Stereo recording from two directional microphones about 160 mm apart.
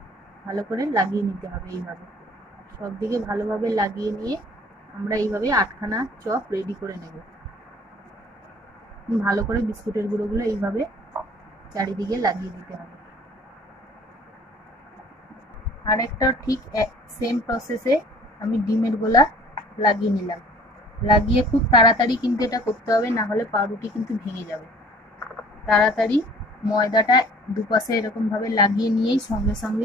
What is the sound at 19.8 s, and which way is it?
Speech, 30° left (ahead or behind).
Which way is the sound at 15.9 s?
20° left (ahead or behind).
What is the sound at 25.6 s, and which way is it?
A woman's voice, 5° left (ahead or behind).